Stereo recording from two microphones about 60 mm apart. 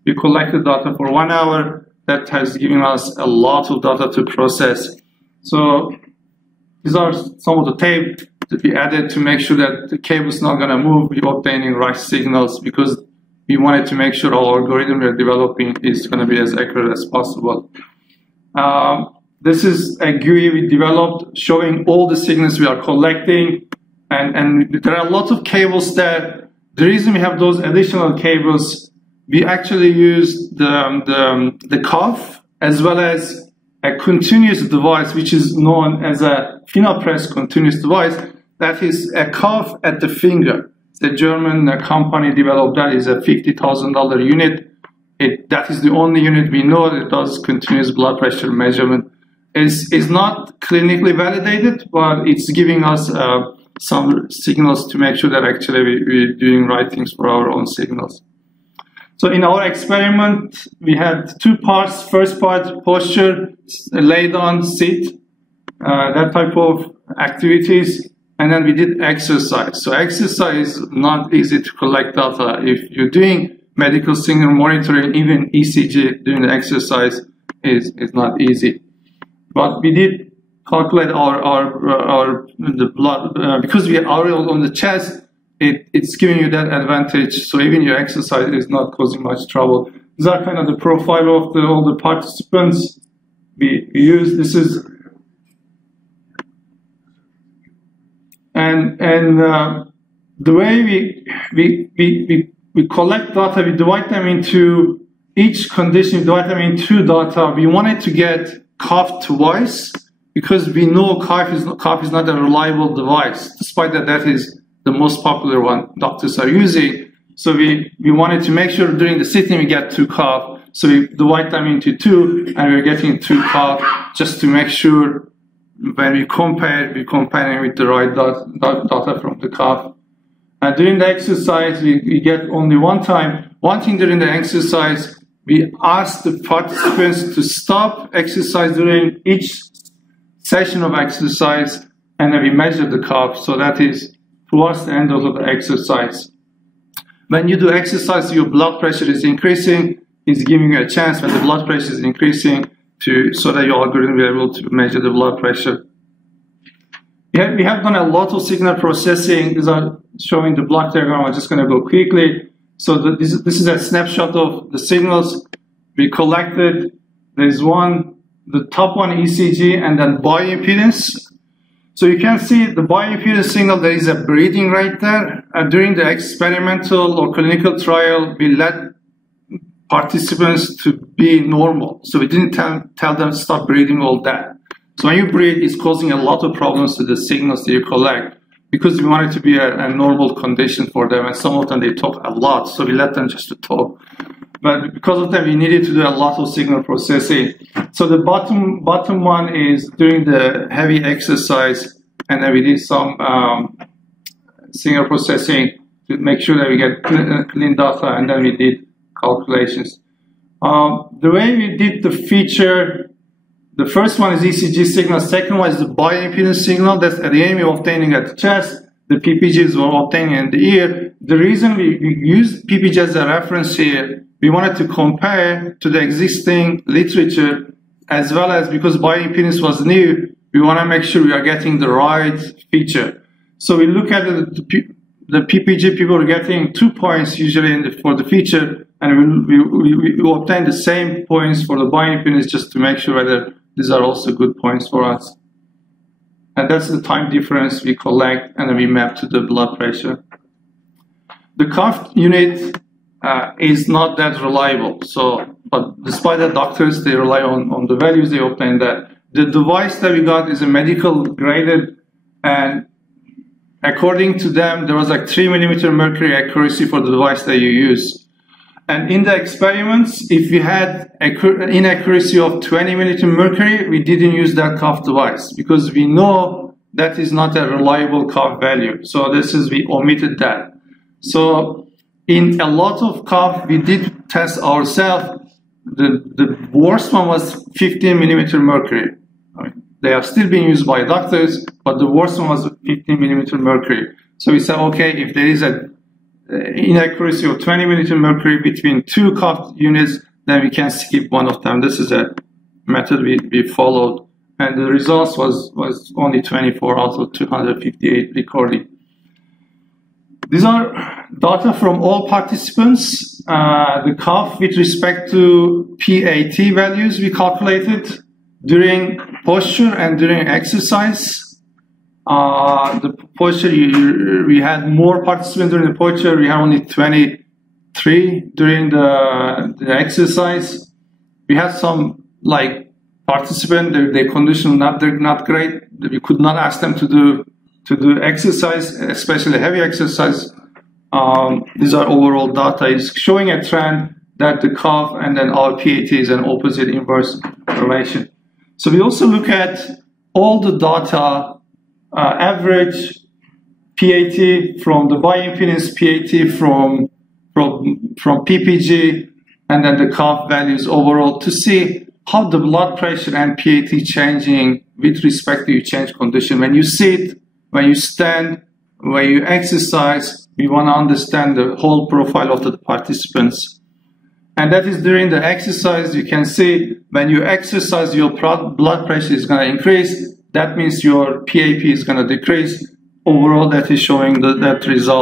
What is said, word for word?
We collected data for one hour. That has given us a lot of data to process. So these are some of the tape that we added to make sure that the cable is not going to move. We're obtaining right signals because we wanted to make sure our algorithm we're developing is going to be as accurate as possible. Um, this is a G U I we developed showing all the signals we are collecting. And, and there are a lot of cables there. The reason we have those additional cables, we actually use the, the, the C U F as well as a continuous device, which is known as a Finapress continuous device. That is a C U F at the finger. The German company developed that. Is a fifty thousand dollar unit. It, that is the only unit we know that does continuous blood pressure measurement. It's, it's not clinically validated, but it's giving us uh, some signals to make sure that actually we, we're doing right things for our own signals. So in our experiment, we had two parts. First part, posture, lay down, sit, uh, that type of activities. And then we did exercise. So exercise is not easy to collect data. If you're doing medical signal monitoring, even E C G, doing the exercise is, is not easy. But we did calculate our, our, our the blood, uh, because we are on the chest, It, it's giving you that advantage, so even your exercise is not causing much trouble. These are kind of the profile of the, all the participants we, we use. This is, and and uh, the way we, we we we we collect data, we divide them into each condition. We divide them into data. We wanted to get C U F twice because we know C U F is C U F is not a reliable device, despite that that is the most popular one doctors are using. So we, we wanted to make sure during the sitting we get two C U F. So we divide them into two, and we're getting two C U F just to make sure when we compare, we're comparing with the right data, data from the C U F. And during the exercise, we, we get only one time. One thing during the exercise, we ask the participants to stop exercise during each session of exercise, and then we measure the C U F. So that is towards the end of the exercise. When you do exercise, your blood pressure is increasing. It's giving you a chance when the blood pressure is increasing to, so that your algorithm will be able to measure the blood pressure. We have, we have done a lot of signal processing. These are showing the block diagram. I'm just going to go quickly. So the, this, this is a snapshot of the signals we collected. There's one, the top one E C G, and then bioimpedance. So you can see the bioimpedance signal, there is a breathing right there. And during the experimental or clinical trial, we let participants to be normal. So we didn't tell, tell them stop breathing all that. So when you breathe, it's causing a lot of problems to the signals that you collect, because we want it to be a, a normal condition for them. And some of them, they talk a lot, so we let them just to talk. But because of that, we needed to do a lot of signal processing. So the bottom bottom one is during the heavy exercise, and then we did some um, signal processing to make sure that we get clean, clean data, and then we did calculations. Um, the way we did the feature, the first one is E C G signal, second one is the bioimpedance signal. That's the A M E obtaining at the chest, the P P Gs were obtaining in the ear. The reason we, we used P P G as a reference here, we wanted to compare to the existing literature, as well as because bioimpedance was new, we want to make sure we are getting the right feature. So we look at the, the P P G, people are getting two points usually in the, for the feature, and we, we, we, we obtain the same points for the bioimpedance just to make sure whether these are also good points for us. And that's the time difference we collect, and then we map to the blood pressure. The cuff unit uh, is not that reliable. So, but despite that, doctors, they rely on, on the values they obtain that. The device that we got is a medical graded, and according to them, there was like three millimeter mercury accuracy for the device that you use. And in the experiments, if we had an inaccuracy of twenty millimeter mercury, we didn't use that cuff device because we know that is not a reliable cuff value. So this is, we omitted that. So in a lot of cuff, we did test ourselves. The, the worst one was fifteen millimeter mercury. I mean, they are still being used by doctors, but the worst one was fifteen millimeter mercury. So we said, okay, if there is a inaccuracy of twenty millimeter mercury between two cuff units, then we can skip one of them. This is a method we, we followed, and the results was, was only twenty-four out of two hundred fifty-eight recording. These are data from all participants. Uh, the cuff with respect to P A T values we calculated during posture and during exercise. Uh, the posture, we had more participants during the posture. We had only twenty-three during the, the exercise. We had some like participants, their, their condition not not great. We could not ask them to do to do exercise, especially heavy exercise. Um, these are overall data. It's showing a trend that the cuff and then our P A T is an opposite inverse relation. So we also look at all the data. Uh, average P A T from the bioimpedance P A T from, from, from P P G, and then the cuff values overall to see how the blood pressure and P A T changing with respect to your change condition. When you sit, when you stand, when you exercise, we want to understand the whole profile of the participants. And that is during the exercise. You can see when you exercise, your blood pressure is going to increase. That means your P A P is going to decrease. Overall, that is showing the, that result.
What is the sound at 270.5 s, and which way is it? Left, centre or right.
A man's voice, centre.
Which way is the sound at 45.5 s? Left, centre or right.
Centre.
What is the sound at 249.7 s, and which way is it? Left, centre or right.
Speech, centre.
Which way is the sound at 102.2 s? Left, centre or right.
Centre.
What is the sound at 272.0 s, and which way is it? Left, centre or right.
A man's voice, centre.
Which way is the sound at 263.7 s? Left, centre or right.
Centre.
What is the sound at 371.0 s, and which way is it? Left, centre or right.
Speech, centre.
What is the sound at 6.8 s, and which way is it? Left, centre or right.
Speech, centre.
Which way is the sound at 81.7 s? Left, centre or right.
Centre.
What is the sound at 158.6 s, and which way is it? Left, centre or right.
Speech, centre.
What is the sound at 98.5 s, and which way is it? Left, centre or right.
Speech, centre.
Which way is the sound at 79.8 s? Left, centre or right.
Centre.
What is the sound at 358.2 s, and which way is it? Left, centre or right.
A man's voice, centre.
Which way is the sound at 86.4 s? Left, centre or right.
Centre.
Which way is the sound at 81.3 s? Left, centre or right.
Centre.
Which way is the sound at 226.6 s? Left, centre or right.
Centre.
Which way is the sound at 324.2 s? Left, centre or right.
Right.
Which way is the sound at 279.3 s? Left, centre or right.
Centre.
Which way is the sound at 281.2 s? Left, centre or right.
Centre.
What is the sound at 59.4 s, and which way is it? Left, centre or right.
Speech, centre.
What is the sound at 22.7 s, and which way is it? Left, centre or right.
A man's voice, centre.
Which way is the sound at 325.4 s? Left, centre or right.
Centre.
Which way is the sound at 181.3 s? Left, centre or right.
Centre.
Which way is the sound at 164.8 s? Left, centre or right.
Centre.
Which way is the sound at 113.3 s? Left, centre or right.
Centre.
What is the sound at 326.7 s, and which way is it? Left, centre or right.
Speech, centre.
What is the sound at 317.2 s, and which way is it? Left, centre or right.
Speech, centre.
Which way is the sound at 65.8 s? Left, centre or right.
Centre.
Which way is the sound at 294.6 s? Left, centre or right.
Centre.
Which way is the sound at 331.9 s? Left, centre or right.
Centre.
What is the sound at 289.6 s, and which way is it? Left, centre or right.
Speech, centre.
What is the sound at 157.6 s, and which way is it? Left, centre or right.
Speech, centre.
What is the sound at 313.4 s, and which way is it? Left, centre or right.
Speech, centre.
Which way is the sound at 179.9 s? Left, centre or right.
Centre.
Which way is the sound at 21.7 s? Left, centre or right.
Right.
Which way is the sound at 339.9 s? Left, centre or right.
Centre.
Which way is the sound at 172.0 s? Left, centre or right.
Centre.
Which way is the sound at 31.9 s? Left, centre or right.
Centre.